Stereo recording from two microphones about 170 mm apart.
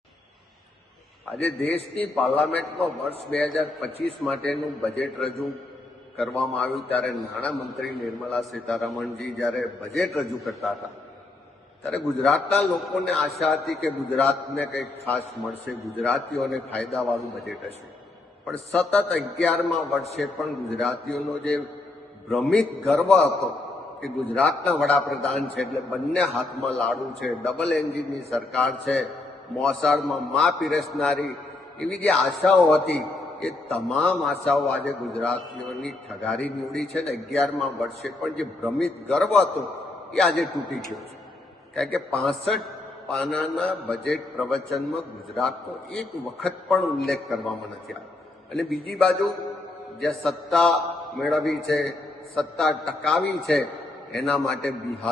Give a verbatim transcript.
આજે દેશની પાર્લામેન્ટમાં વર્ષ બે હજાર પચીસ માટેનું બજેટ રજૂ કરવામાં આવ્યું ત્યારે નાણામંત્રી નિર્મલા સીતારમણજી જ્યારે બજેટ રજૂ કરતા હતા ત્યારે ગુજરાતના લોકોને આશા હતી કે ગુજરાતને કંઈક ખાસ મળશે, ગુજરાતીઓને ફાયદાવાળું બજેટ હશે. પણ સતત અગિયારમા વર્ષે પણ ગુજરાતીઓનો જે ભ્રમિત ગર્વ હતો કે ગુજરાતના વડાપ્રધાન છે એટલે બંને હાથમાં લાડુ છે, ડબલ એન્જિનની સરકાર છે, મોસાળમાં મા પીરસનારી, એવી જે આશાઓ હતી એ તમામ આશાઓ આજે ગુજરાતીઓની ઠગારી નીવડી છે ને અગિયારમા વર્ષે પણ જે ભ્રમિત ગર્વ હતો એ આજે તૂટી ગયો છે. કારણ કે પાસઠ પાનાના બજેટ પ્રવચનમાં ગુજરાતનો એક વખત પણ ઉલ્લેખ કરવામાં નથી આવ્યો. અને બીજી બાજુ જે સત્તા મેળવી છે, સત્તા ટકાવી છે, એના માટે બિહાર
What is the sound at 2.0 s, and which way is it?
A man's voice, 35° left (ahead or behind).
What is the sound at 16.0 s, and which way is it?
A man's voice, 5° left (ahead or behind).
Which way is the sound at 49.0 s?
Centre (ahead or behind).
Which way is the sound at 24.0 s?
5° left (ahead or behind).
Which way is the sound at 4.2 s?
Centre (ahead or behind).